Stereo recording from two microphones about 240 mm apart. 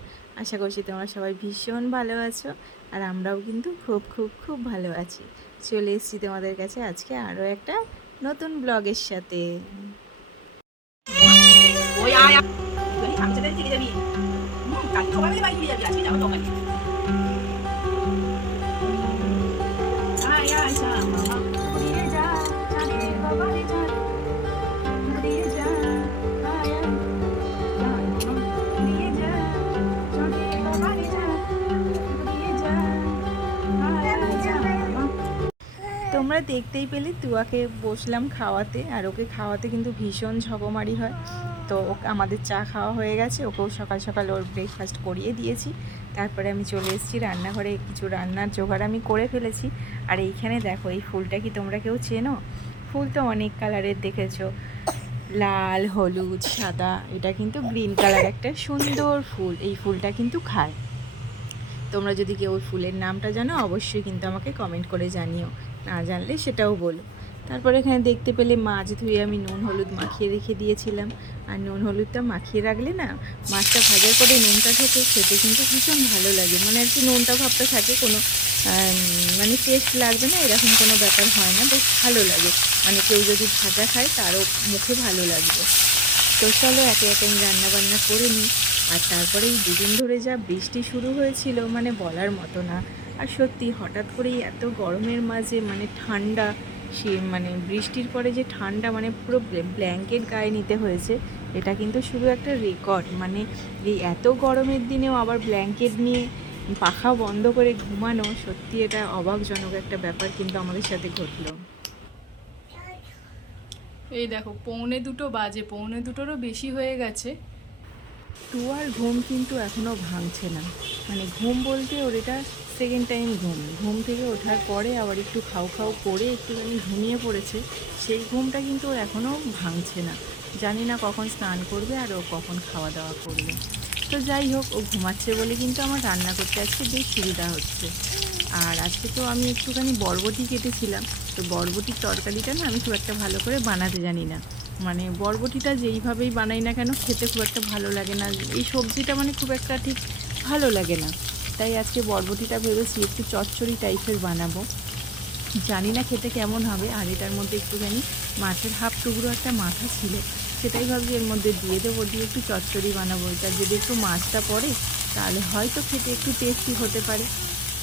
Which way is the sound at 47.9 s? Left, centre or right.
Centre.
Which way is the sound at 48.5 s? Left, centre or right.
Right.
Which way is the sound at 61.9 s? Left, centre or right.
Centre.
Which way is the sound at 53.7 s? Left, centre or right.
Right.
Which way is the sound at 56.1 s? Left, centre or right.
Centre.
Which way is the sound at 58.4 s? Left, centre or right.
Centre.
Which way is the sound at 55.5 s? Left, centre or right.
Centre.